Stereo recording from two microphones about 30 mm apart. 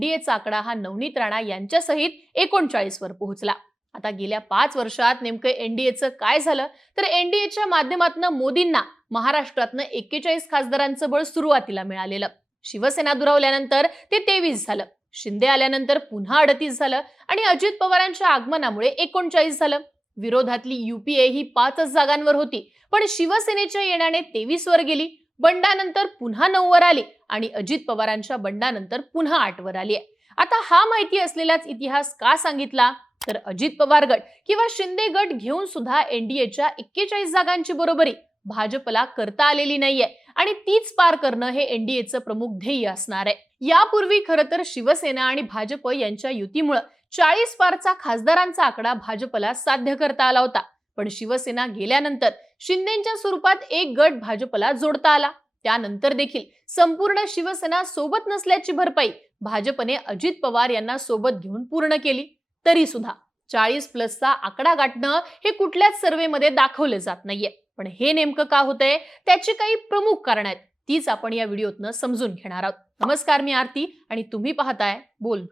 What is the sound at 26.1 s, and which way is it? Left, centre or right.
Speech, left.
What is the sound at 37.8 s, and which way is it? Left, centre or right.
A woman's voice, centre.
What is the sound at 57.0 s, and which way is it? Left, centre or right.
A woman's voice, centre.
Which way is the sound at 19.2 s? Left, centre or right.
Left.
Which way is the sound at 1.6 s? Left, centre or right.
Left.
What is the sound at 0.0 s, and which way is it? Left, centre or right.
A woman's voice, centre.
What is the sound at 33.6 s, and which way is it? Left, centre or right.
A woman's voice, centre.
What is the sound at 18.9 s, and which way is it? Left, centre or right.
A woman's voice, centre.